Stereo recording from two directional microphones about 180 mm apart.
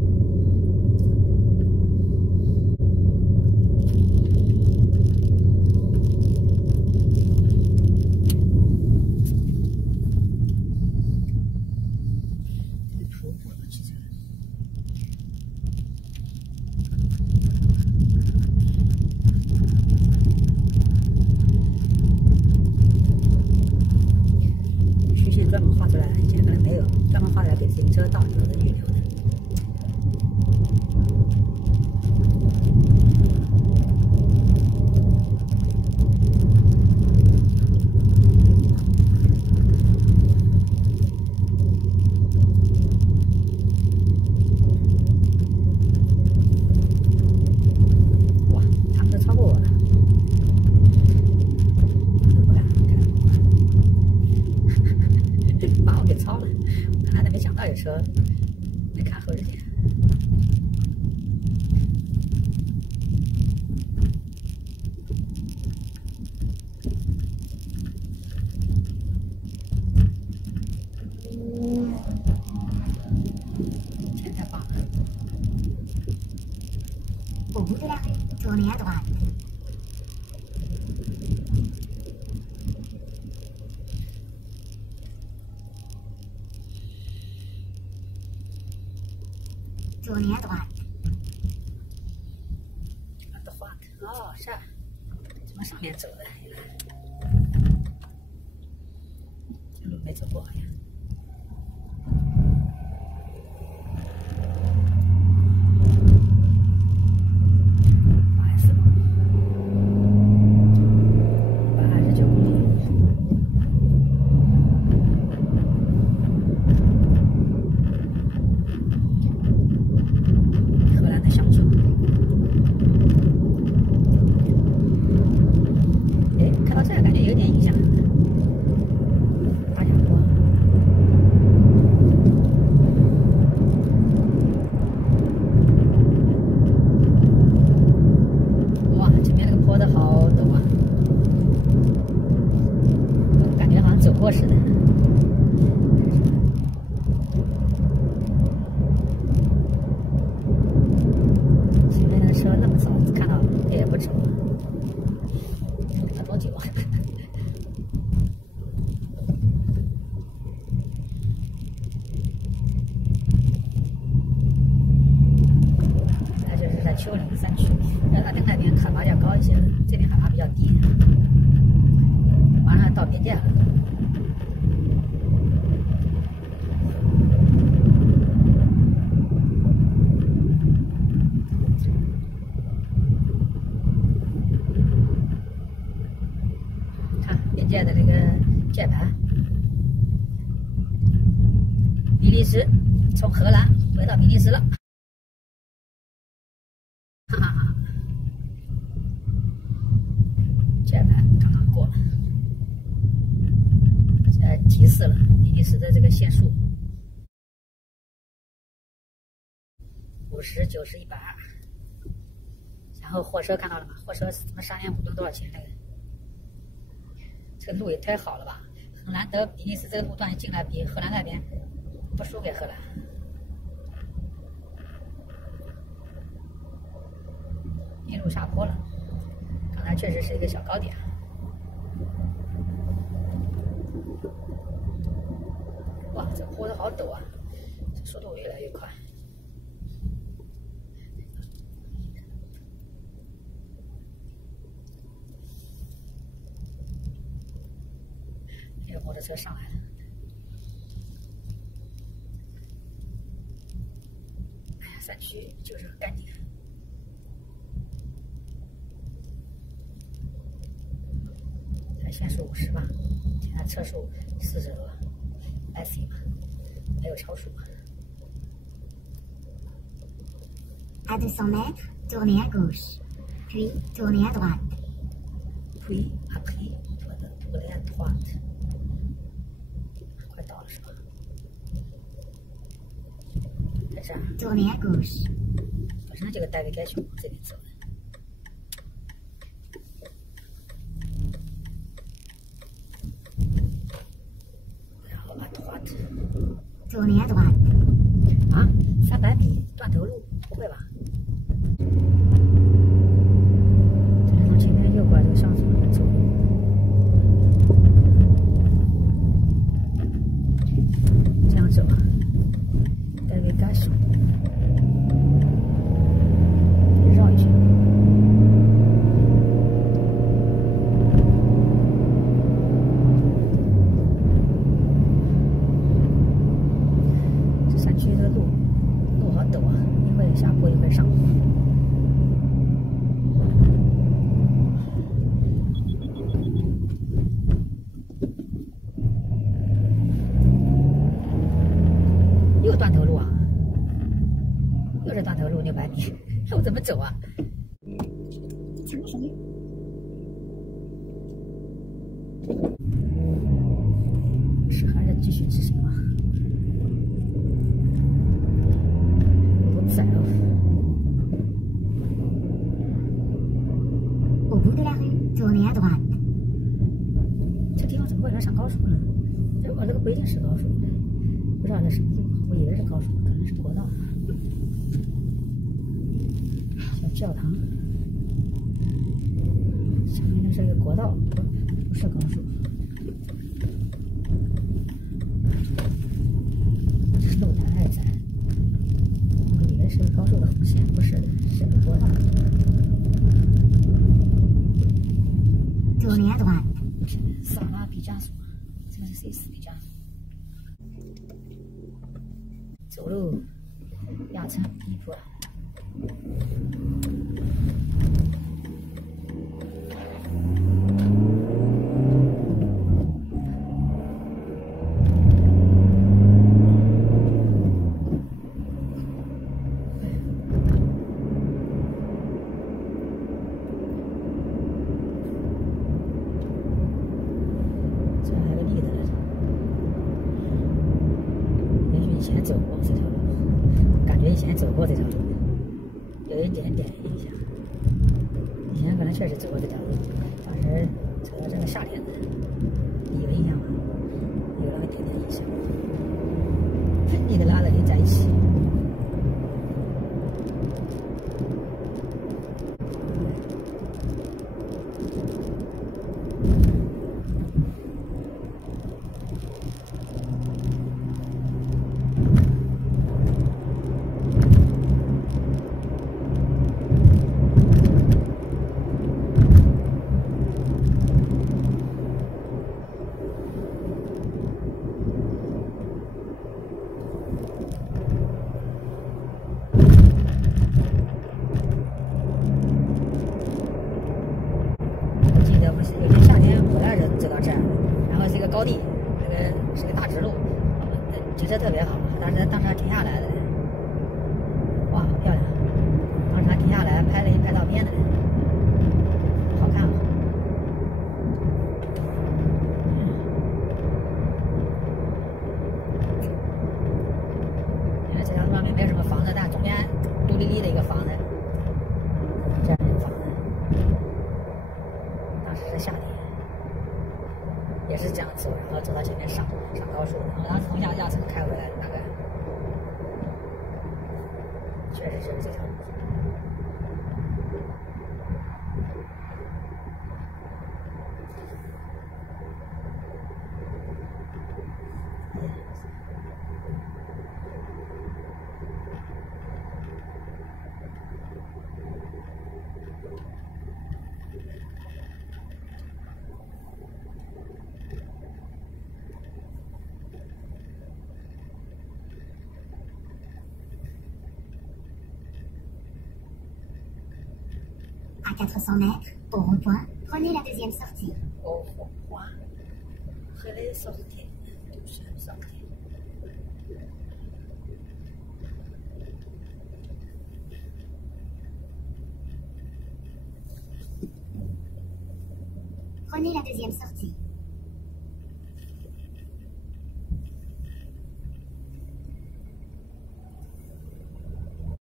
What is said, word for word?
专门画出来，以前可能没有，专门画出来给自行车导流的预留的。哇，他们都超过我了。 把我给超了，可能还没想到有车，没看后视镜。天太棒了！我不知道，昨天的话。 昨年的话，的话哦，是怎么上面走的？这路没走过呀。八十四，八十九公里。 有点影响，大洋波。哇，这边那个坡的好陡啊，我感觉好像走过似的。前面的车那么早看到，也不走，等了多久啊？ 丘陵山区，那它跟那边海拔要高一些，这边海拔比较低，马上到边界了。看边界的那个界牌，比利时从荷兰回到比利时了。 哈哈哈，界牌刚刚过了，现在提示了比利时的这个限速，五十、九十、一百二。然后货车看到了吗？货车什么三点五吨多少钱？那个，这个路也太好了吧！荷兰德比利时这个路段进来比荷兰那边不输给荷兰。 一路下坡了，刚才确实是一个小高点。哇，这坡的好陡啊，这速度越来越快。那个摩托车上来了。 哎呀，山区就是干净。 限速五十吧，现在测速四十多 ，S 嘛，没有超速。À deux cents mètres, tournez à gauche, puis tournez à droite. Puis après, tournez à droite. 快到了是吧？在这儿。Tournez à gauche. 本身这个带位该去往这边走的。 Alors, à droite. Tournez à droite. Ah, ça va vite. Toi, t'es au loup. Pourquoi pas? 前面右拐的上左左。这样走啊，带个干手，绕一圈。这山区的路路好陡啊，一会下坡一会上坡。 又断头路啊！又是断头路六百米，我怎么走啊？长什么？是还是继续直行吧？路好窄哦。Au bout de la rue, tournez à droite。这地方怎么会有人上高速呢？这我这个不一定是高速的，不知道这什么路。 我以为是高速，可能是国道。小教堂，下面那是一个国道，不不是高速。这是路太窄，我以为是个高速的红线，不是，是个国道。Tournez à droite。萨拉毕加索，这个是谁死毕加索？ 走路，压车一坡。这还有个立的来着，也许以前走过这条路。 感觉以前走过这条路，有一点点印象。以前可能确实走过这条路，当时走到这个下田子，你有印象吗？有那么一点点印象。你的拉的连在一起。高地，这个是个大直路，停车特别好。当时当时还停下来的，哇，好漂亮！当时还停下来拍了一拍照片的，好看啊！因为这条路上面没有什么房子，但中间独立立的一个房子，这样一个房子，当时是夏天。 也是这样走，然后走到前面上上高速，然后当时从亚亚城开回来的，大概确实就是这条路。À quatre cents mètres, au rond-point, prenez la deuxième sortie. Au rond-point, prenez la sortie. Deuxième sortie. Prenez la deuxième sortie.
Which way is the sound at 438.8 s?
20° right (ahead or behind).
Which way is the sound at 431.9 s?
20° right (ahead or behind).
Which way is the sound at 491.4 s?
20° right (ahead or behind).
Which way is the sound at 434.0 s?
20° right (ahead or behind).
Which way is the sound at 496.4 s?
20° right (ahead or behind).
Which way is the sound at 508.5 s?
20° right (ahead or behind).